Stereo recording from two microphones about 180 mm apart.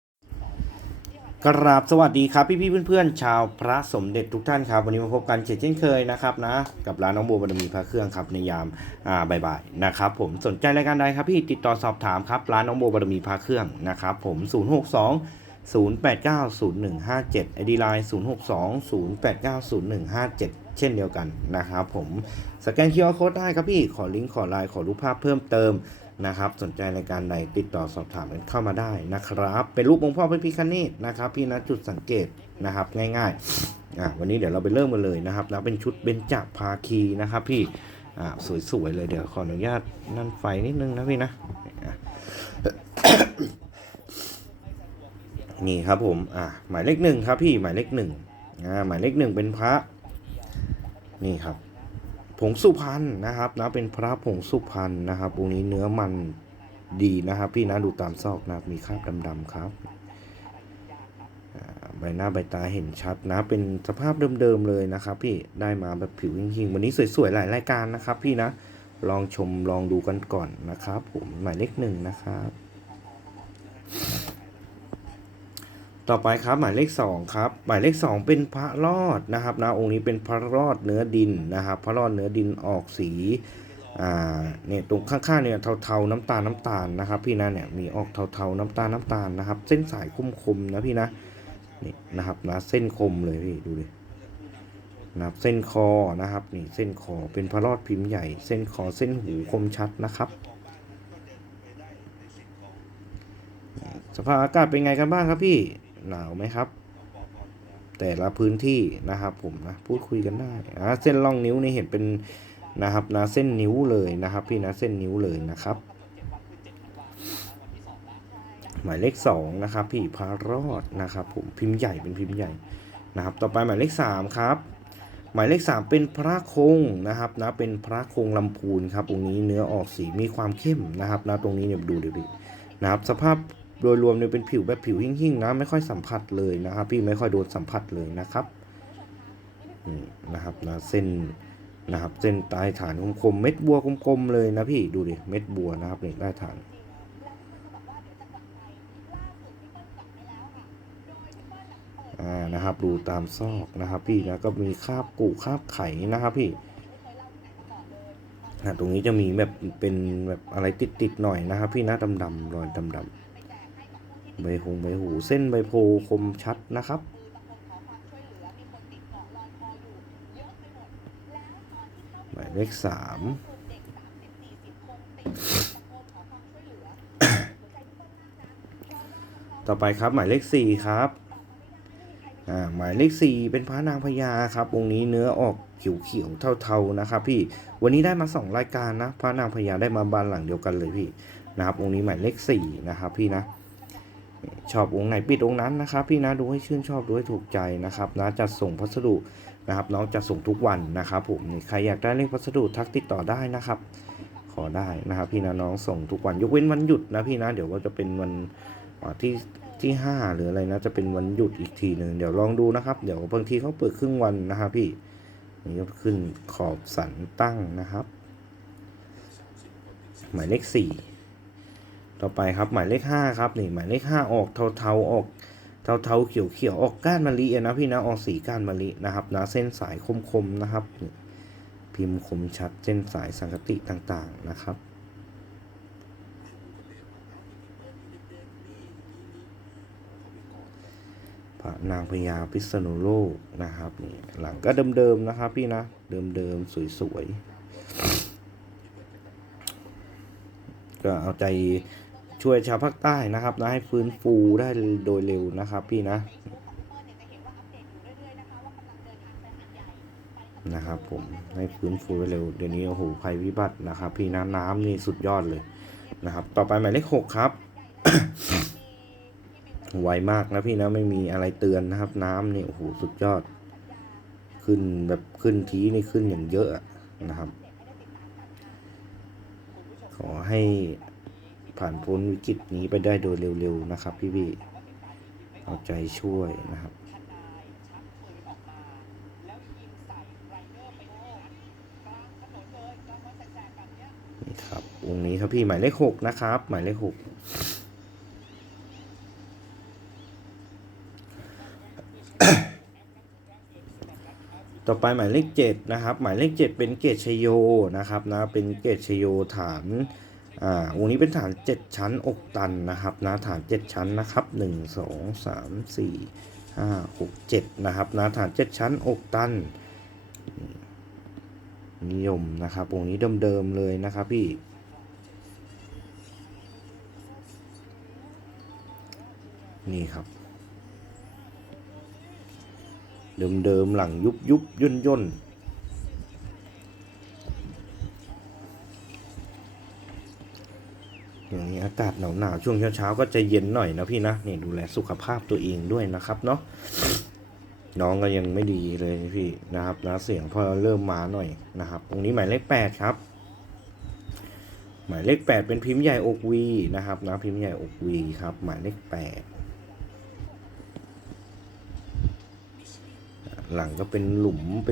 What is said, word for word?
กราบสวัสดีครับพี่พี่เพื่อนๆชาวพระสมเด็จทุกท่านครับวันนี้มาพบกันเช่นเคยนะครับนะกับร้านน้องโบบารมีพระเครื่องครับในยามอ่าบ่ายๆนะครับผมสนใจรายการใดครับพี่ติดต่อสอบถามครับร้านน้องโบบารมีพระเครื่องนะครับผมศูนย์ หก สอง ศูนย์ แปด เก้า ศูนย์ หนึ่ง ห้า เจ็ด ไอ ดี ไลน์ ศูนย์ หก สอง ศูนย์ แปด เก้า ศูนย์ หนึ่ง ห้า เจ็ดเช่นเดียวกันนะครับผมสแกน คิว อาร์ Code ได้ครับพี่ขอลิงก์ขอไลน์ขอรูปภาพเพิ่มเติมนะครับสนใจรายการใดติดต่อสอบถามกันเข้ามาได้นะครับเป็นรูปองค์พ่อพระพิฆเนศนะครับพี่นะจุดสังเกตนะครับง่ายๆอ่ะวันนี้เดี๋ยวเราไปเริ่มกันเลยนะครับแล้วเป็นชุดเบญจภาคีนะครับพี่อ่าสวยๆเลยเดี๋ยวขออนุญาตนั่นไฟนิดนึงนะพี่นะ นี่ครับผมอ่าหมายเลขหนึ่งครับพี่หมายเลขหนึ่งอ่าหมายเลขหนึ่งเป็นพระนี่ครับผงสุพรรณนะครับนะเป็นพระผงสุพรรณนะครับองค์นี้เนื้อมันดีนะครับพี่นะดูตามซอกนะมีคราบดำๆครับใบหน้าใบตาเห็นชัดนะเป็นสภาพเดิมๆเลยนะครับพี่ได้มาแบบผิวจริงๆวันนี้สวยๆหลายรายการนะครับพี่นะลองชมลองดูกันก่อนนะครับผมหมายเลขหนึ่งนะครับต่อไปครับหมายเลขสองครับหมายเลขสองเป็นพระรอดนะครับนะองค์นี้เป็นพระรอดเนื้อดินนะครับพระรอดเนื้อดินออกสีอ่าเนี่ยตรงข้างๆเนี่ยเทาๆน้ำตาลน้ำตาลนะครับพี่นะเนี่ยมีออกเทาๆน้ำตาลน้ำตาลนะครับเส้นสายคมๆนะพี่นะนี่นะครับนะเส้นคมเลยพี่ดูดินะครับเส้นคอนะครับนี่เส้นคอเป็นพระรอดพิมพ์ใหญ่เส้นคอเส้นหูคมชัดนะครับสภาพอากาศเป็นไงกันบ้างครับพี่หนาวไหมครับแต่ละพื้นที่นะครับผมนะพูดคุยกันได้อ่าเส้นร่องนิ้วนี่เห็นเป็นนะครับนะเส้นนิ้วเลยนะครับพี่นะเส้นนิ้วเลยนะครับหมายเลขสองนะครับพี่พระรอดนะครับผมพิมพ์ใหญ่เป็นพิมพ์ใหญ่นะครับต่อไปหมายเลขสามครับหมายเลขสามเป็นพระคงนะครับนะเป็นพระคงลำพูนครับตรงนี้เนื้อออกสีมีความเข้มนะครับนะตรงนี้เนี่ยดูดินะครับสภาพโดยรวมเนี่ยเป็นผิวแบบผิวหิ่งๆนะไม่ค่อยสัมผัสเลยนะครับพี่ไม่ค่อยโดนสัมผัสเลยนะครับนี่นะครับนะเส้นนะครับเส้นใต้ฐานคมๆเม็ดบัวกลมๆเลยนะพี่ดูดิเม็ดบัวนะครับนี่ใต้ฐานอ่านะครับดูตามซอกนะครับพี่นะก็มีคราบกุคราบไขนะครับพี่นะตรงนี้จะมีแบบเป็นแบบอะไรติดๆหน่อยนะครับพี่นะดำๆรอยดำๆใบหงใบหูเส้นใบโพคมชัดนะครับหมายเลขสามต่อไปครับหมายเลขสี่ครับอ่าหมายเลขสี่เป็นพระนางพญาครับองค์นี้เนื้อออกเขียวๆเทาๆนะครับพี่วันนี้ได้มาสองรายการนะพระนางพญาได้มาบานหลังเดียวกันเลยพี่นะครับองค์นี้หมายเลขสี่นะครับพี่นะ ชอบองค์ไหนปิดองค์นั้นนะครับพี่นะดูให้ชื่นชอบดูให้ถูกใจนะครับนะจัดส่งพัสดุนะครับน้องจะส่งทุกวันนะครับผมใครอยากได้เลขพัสดุทักติดต่อได้นะครับขอได้นะครับพี่นะน้องส่งทุกวันยกเว้นวันหยุดนะพี่นะเดี๋ยวว่าจะเป็นวันที่ที่ห้าหรืออะไรนะจะเป็นวันหยุดอีกทีหนึ่งเดี๋ยวลองดูนะครับเดี๋ยวบางทีเขาเปิดครึ่งวันนะครับพี่นี่ก็ขึ้นขอบสันตั้งนะครับหมายเลขสี่ต่อไปครับหมายเลขห้าครับนี่หมายเลขห้าออกเทาๆออกเทาๆเขียวๆออกก้านมะลินะพี่นะออกสีก้านมะลินะครับนะเส้นสายคมๆนะครับพิมพ์คมชัดเส้นสายสังกติต่างๆนะครับพระนางพญาพิษณุโลกนะครับนี่หลังก็เดิมๆนะครับพี่นะเดิมๆสวยๆก็เอาใจช่วยชาวภาคใต้นะครับนะให้ฟื้นฟูได้โดยเร็วนะครับพี่นะนะครับผมให้ฟื้นฟูเร็วเดี๋ยวนี้โอ้โหภัยพิบัตินะครับพี่นะน้ำนี่สุดยอดเลยนะครับต่อไปหมายเลขหกครับ ไวมากนะพี่นะไม่มีอะไรเตือนนะครับน้ำนี่โอ้โหสุดยอดขึ้นแบบขึ้นทีนี่ขึ้นอย่างเยอะนะครับขอให้ผ่านพ้นวิกฤตนี้ไปได้โดยเร็วๆนะครับพี่ๆเอาใจช่วยนะครับนี่ครับองค์นี้ครับพี่หมายเลขหกนะครับหมายเลขหกต่อไปหมายเลขเจ็ดนะครับหมายเลขเจ็ดเป็นเกศชโยนะครับนะเป็นเกศชโยฐานอ่าองค์นี้เป็นฐานเจ็ดชั้นอกตันนะครับนะฐานเจ็ดชั้นนะครับหนึ่ง สอง สาม สี่ ห้า หก เจ็ดนะครับนะฐานเจ็ดชั้นอกตันนิยมนะครับองค์นี้เดิมๆเลยนะครับพี่นี่ครับเดิมๆหลังยุบยุบย่นย่นอย่างนี้อากาศหนาวๆช่วงเช้าๆก็จะเย็นหน่อยนะพี่นะนี่ดูแลสุขภาพตัวเองด้วยนะครับเนาะน้องก็ยังไม่ดีเลยพี่นะครับนะเสียงพอเริ่มมาหน่อยนะครับตรงนี้หมายเลขแปดครับหมายเลขแปดเป็นพิมพ์ใหญ่อกวีนะครับนะพิมพ์ใหญ่อกวีครับหมายเลขแปดหลังก็เป็นหลุม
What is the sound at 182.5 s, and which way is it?
Speech, 15° right (ahead or behind).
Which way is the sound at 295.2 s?
15° right (ahead or behind).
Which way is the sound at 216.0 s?
15° right (ahead or behind).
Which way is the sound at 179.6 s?
15° right (ahead or behind).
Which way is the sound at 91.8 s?
15° right (ahead or behind).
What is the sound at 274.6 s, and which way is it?
Speech, 15° right (ahead or behind).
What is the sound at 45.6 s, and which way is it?
Speech, 15° right (ahead or behind).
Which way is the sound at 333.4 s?
15° right (ahead or behind).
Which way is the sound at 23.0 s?
30° right (ahead or behind).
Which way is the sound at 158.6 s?
15° right (ahead or behind).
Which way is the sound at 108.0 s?
15° right (ahead or behind).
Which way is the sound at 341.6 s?
20° right (ahead or behind).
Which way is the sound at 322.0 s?
15° right (ahead or behind).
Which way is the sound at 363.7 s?
15° right (ahead or behind).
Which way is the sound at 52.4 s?
15° right (ahead or behind).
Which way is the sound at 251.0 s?
15° right (ahead or behind).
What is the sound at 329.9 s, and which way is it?
A man's voice, 20° right (ahead or behind).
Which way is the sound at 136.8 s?
15° right (ahead or behind).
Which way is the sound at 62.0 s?
15° right (ahead or behind).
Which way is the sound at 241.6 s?
15° right (ahead or behind).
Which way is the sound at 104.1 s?
15° right (ahead or behind).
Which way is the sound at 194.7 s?
15° right (ahead or behind).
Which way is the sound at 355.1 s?
15° right (ahead or behind).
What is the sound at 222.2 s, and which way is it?
Speech, 15° right (ahead or behind).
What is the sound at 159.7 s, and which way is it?
Speech, 15° right (ahead or behind).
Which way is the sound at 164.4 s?
15° right (ahead or behind).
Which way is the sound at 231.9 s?
15° right (ahead or behind).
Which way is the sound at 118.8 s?
15° right (ahead or behind).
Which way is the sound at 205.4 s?
15° right (ahead or behind).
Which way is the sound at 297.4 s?
10° right (ahead or behind).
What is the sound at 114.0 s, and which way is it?
Speech, 20° right (ahead or behind).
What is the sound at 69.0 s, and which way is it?
Speech, 10° right (ahead or behind).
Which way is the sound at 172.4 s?
15° right (ahead or behind).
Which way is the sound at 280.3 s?
15° right (ahead or behind).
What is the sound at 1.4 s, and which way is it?
Speech, 15° right (ahead or behind).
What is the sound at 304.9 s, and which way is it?
Speech, 15° right (ahead or behind).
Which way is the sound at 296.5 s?
15° right (ahead or behind).